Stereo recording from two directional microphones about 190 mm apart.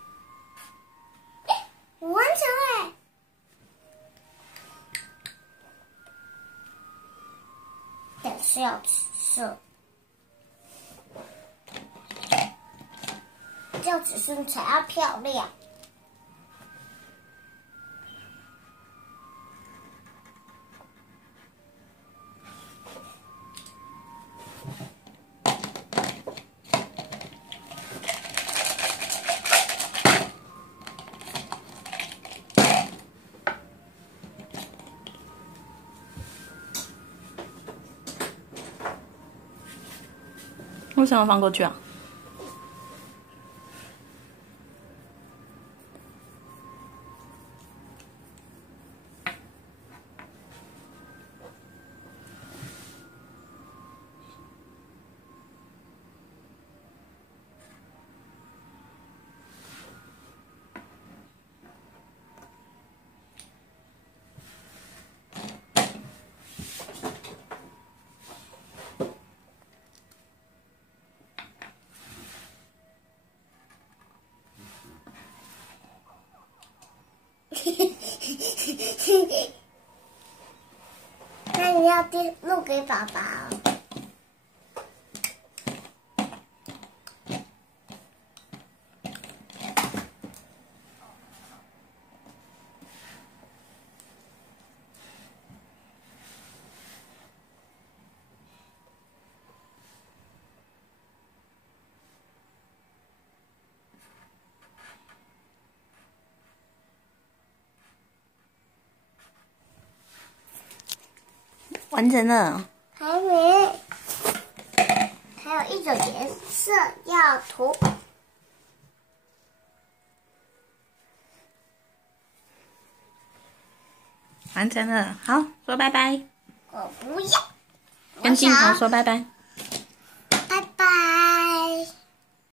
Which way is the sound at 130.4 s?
Centre (ahead or behind).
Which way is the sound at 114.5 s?
5° left (ahead or behind).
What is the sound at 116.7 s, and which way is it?
A child's voice, 25° right (ahead or behind).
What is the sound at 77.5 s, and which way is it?
Laughter, 10° right (ahead or behind).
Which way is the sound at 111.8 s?
15° left (ahead or behind).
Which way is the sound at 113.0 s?
30° right (ahead or behind).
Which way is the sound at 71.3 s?
10° left (ahead or behind).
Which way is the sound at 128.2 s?
Centre (ahead or behind).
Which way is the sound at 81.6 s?
10° right (ahead or behind).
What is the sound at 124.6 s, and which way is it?
Speech, 10° left (ahead or behind).